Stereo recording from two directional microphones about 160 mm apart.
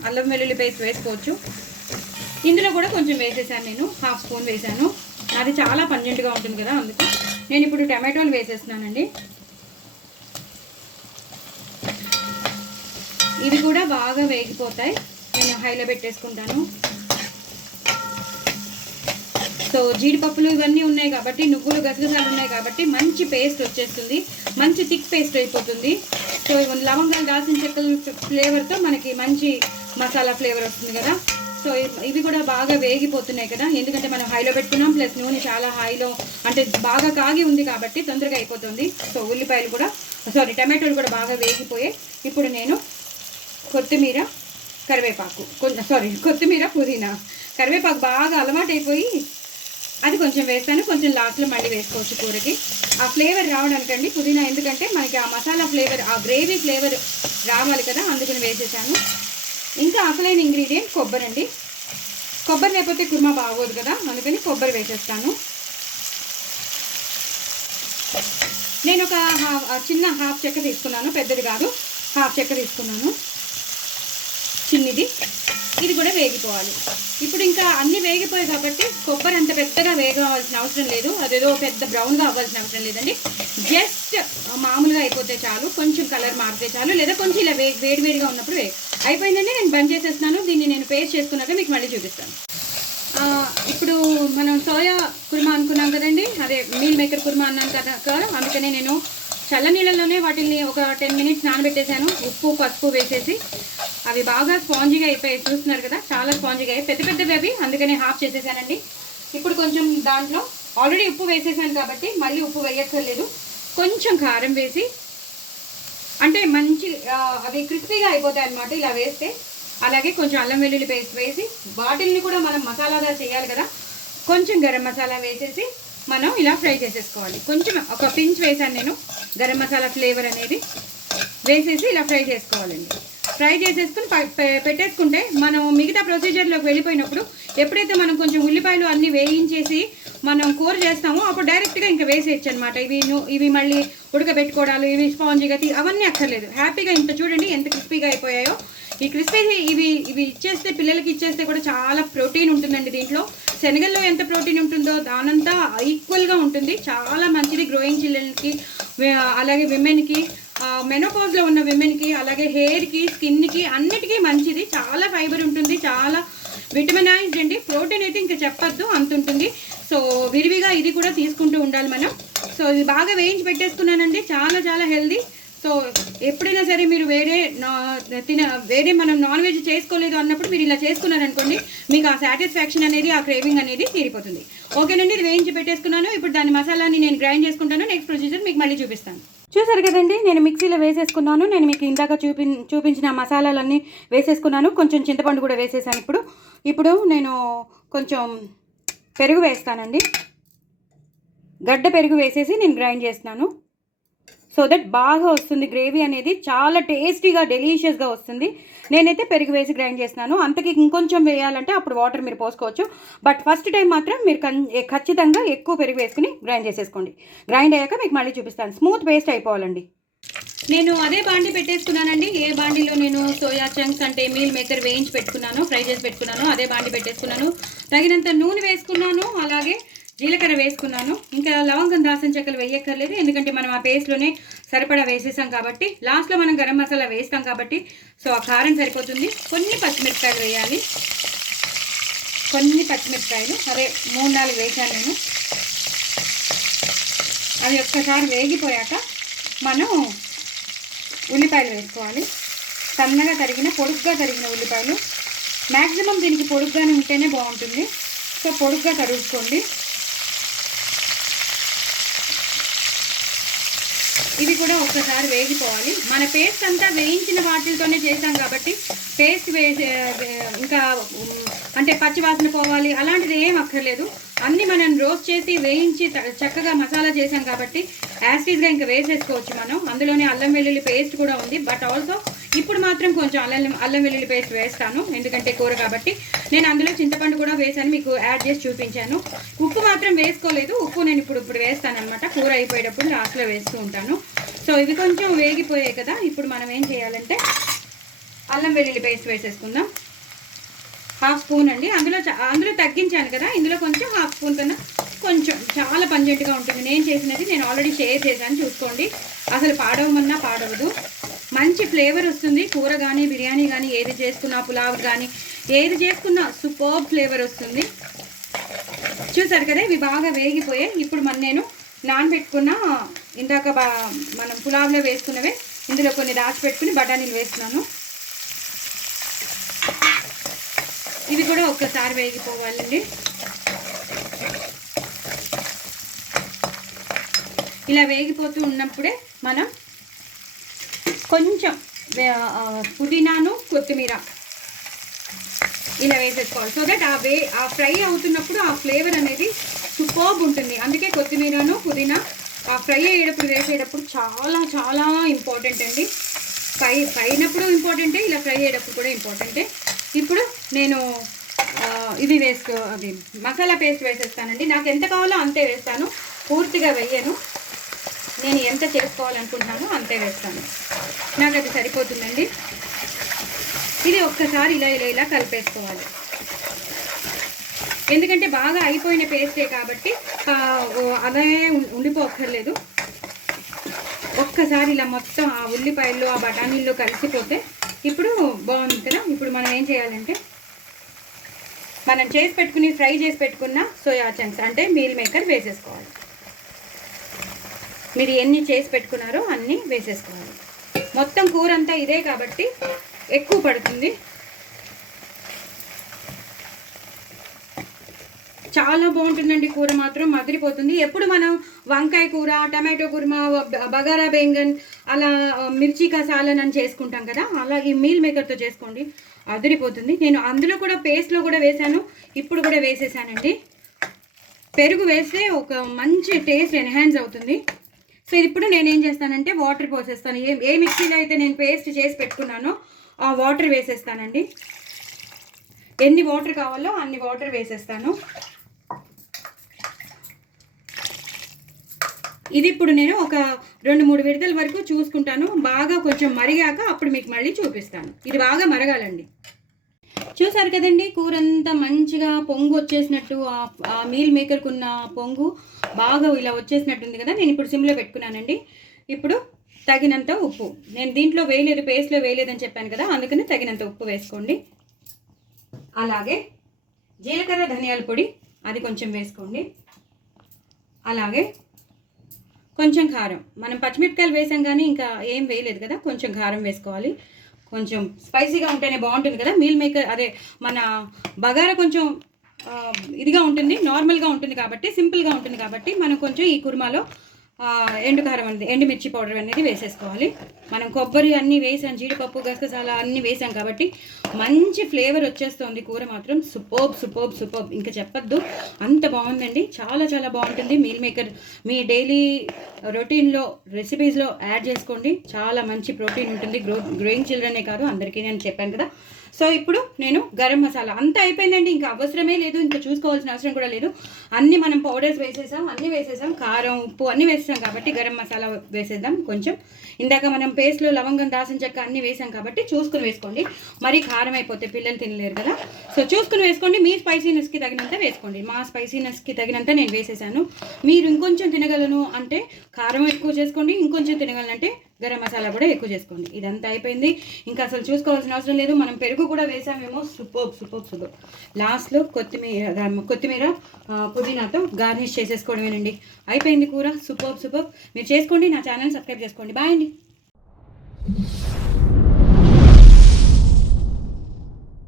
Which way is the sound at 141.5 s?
65° right (ahead or behind).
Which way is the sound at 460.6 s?
65° right (ahead or behind).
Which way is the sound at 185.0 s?
65° right (ahead or behind).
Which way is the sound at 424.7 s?
65° right (ahead or behind).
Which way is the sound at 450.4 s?
55° right (ahead or behind).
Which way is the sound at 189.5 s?
10° right (ahead or behind).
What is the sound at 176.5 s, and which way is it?
Speech, 65° right (ahead or behind).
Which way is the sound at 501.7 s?
60° right (ahead or behind).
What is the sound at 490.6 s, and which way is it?
A woman's voice, 65° right (ahead or behind).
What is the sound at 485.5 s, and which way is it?
A woman's voice, 60° right (ahead or behind).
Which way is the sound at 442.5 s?
60° right (ahead or behind).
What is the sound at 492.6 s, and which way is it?
A woman's voice, 60° right (ahead or behind).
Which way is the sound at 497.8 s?
55° right (ahead or behind).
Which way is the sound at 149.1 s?
65° right (ahead or behind).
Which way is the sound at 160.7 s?
70° right (ahead or behind).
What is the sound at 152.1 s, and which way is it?
Stir, 70° right (ahead or behind).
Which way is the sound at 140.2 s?
75° right (ahead or behind).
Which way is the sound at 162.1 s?
65° right (ahead or behind).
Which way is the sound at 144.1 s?
70° right (ahead or behind).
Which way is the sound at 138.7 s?
65° right (ahead or behind).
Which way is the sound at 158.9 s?
65° right (ahead or behind).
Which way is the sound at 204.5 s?
10° right (ahead or behind).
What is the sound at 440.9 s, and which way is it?
Water, 20° left (ahead or behind).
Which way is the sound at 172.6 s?
65° right (ahead or behind).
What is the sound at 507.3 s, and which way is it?
A woman's voice, 60° right (ahead or behind).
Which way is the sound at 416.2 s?
60° right (ahead or behind).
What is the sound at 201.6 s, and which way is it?
Speech, 10° right (ahead or behind).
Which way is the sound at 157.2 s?
65° right (ahead or behind).